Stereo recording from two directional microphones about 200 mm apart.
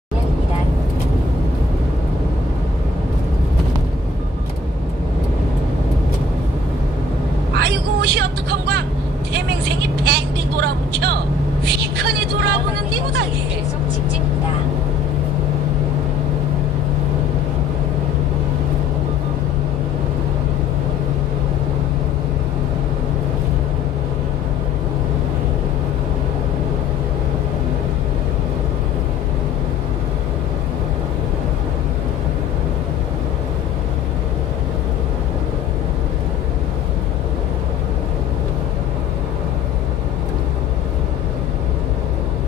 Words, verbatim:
아이고 시어떡한광 태맹생이 뱅뱅 돌아붙여 휘커니 돌아보는 니보다기 계속 직진입니다.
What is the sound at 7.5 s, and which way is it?
Vehicle, 55° right (ahead or behind).